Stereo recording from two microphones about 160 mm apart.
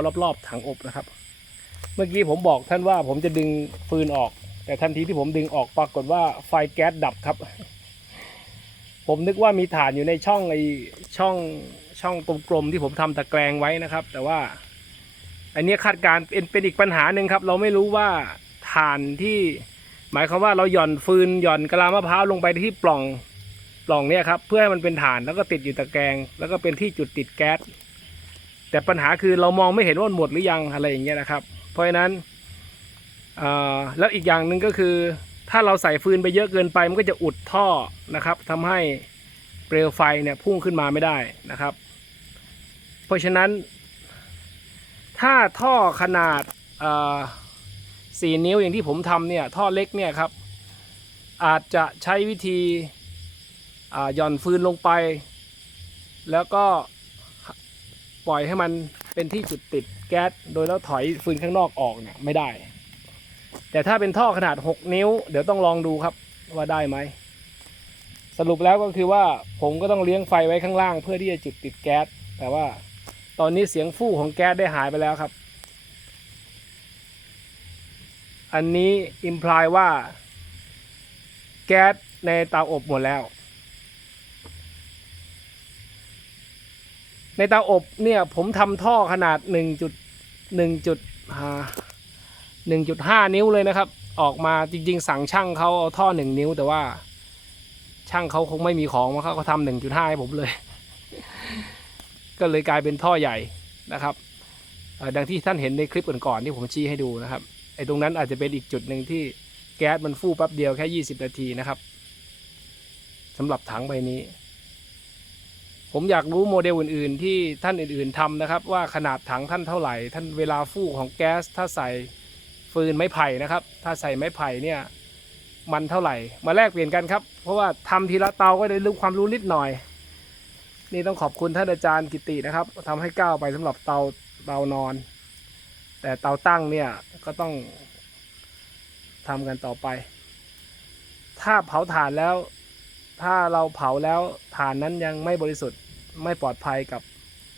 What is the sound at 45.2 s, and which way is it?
Speech, 15° left (ahead or behind).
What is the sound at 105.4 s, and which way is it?
Speech, centre (ahead or behind).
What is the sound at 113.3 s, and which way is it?
Speech, centre (ahead or behind).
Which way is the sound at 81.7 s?
5° left (ahead or behind).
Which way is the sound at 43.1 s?
20° left (ahead or behind).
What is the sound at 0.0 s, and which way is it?
Speech, 5° left (ahead or behind).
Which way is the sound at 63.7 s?
5° left (ahead or behind).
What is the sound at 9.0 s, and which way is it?
Speech, 10° left (ahead or behind).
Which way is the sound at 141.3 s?
Centre (ahead or behind).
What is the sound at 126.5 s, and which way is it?
Speech, centre (ahead or behind).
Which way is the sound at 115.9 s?
Centre (ahead or behind).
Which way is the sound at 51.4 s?
Centre (ahead or behind).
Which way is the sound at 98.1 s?
Centre (ahead or behind).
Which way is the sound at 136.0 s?
Centre (ahead or behind).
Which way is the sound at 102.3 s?
Centre (ahead or behind).